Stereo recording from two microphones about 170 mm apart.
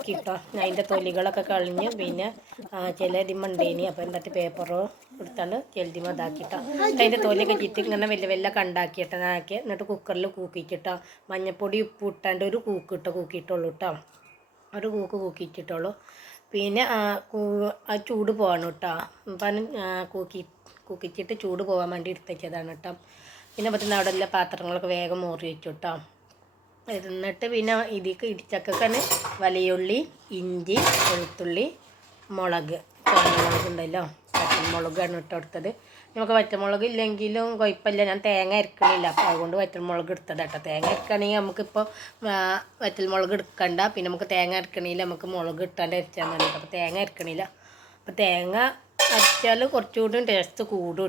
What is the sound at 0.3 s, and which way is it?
Speech, 10° right (ahead or behind).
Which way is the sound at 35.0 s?
Centre (ahead or behind).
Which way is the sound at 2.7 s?
10° right (ahead or behind).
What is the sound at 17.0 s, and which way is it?
Speech, 10° right (ahead or behind).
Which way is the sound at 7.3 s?
35° left (ahead or behind).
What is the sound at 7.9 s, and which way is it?
Speech, 5° right (ahead or behind).